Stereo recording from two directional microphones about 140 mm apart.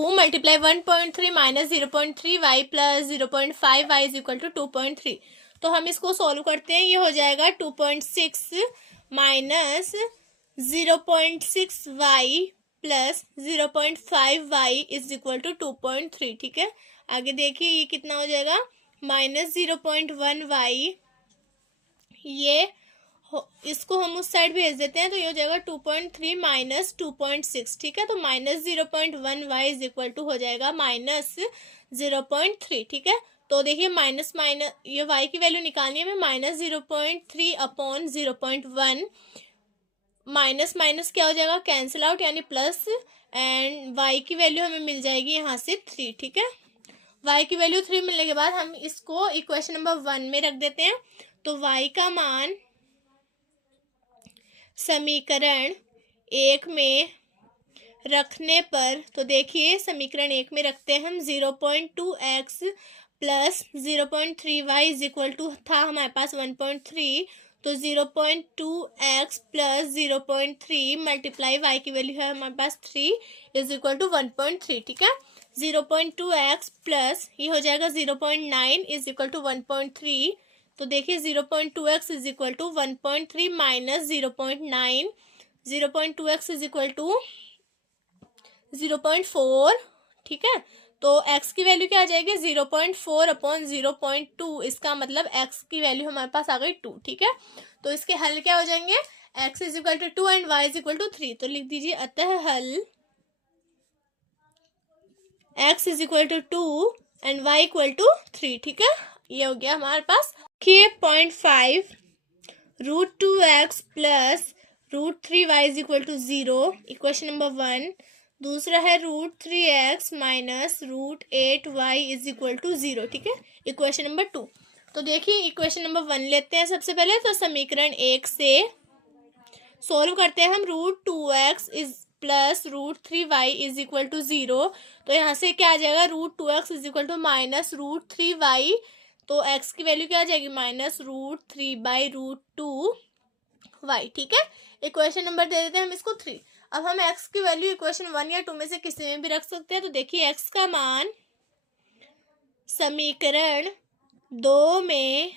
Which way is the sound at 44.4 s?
45° right (ahead or behind).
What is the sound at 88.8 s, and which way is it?
Speech, 35° right (ahead or behind).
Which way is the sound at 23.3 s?
50° right (ahead or behind).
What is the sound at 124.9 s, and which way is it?
A woman's voice, 30° right (ahead or behind).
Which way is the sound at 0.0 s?
35° right (ahead or behind).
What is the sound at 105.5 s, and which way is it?
Speech, 50° right (ahead or behind).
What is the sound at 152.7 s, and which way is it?
A woman's voice, 50° right (ahead or behind).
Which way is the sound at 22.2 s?
50° right (ahead or behind).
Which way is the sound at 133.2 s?
45° right (ahead or behind).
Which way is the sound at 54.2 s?
55° right (ahead or behind).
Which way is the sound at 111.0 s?
55° right (ahead or behind).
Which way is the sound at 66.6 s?
55° right (ahead or behind).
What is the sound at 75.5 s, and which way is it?
Speech, 45° right (ahead or behind).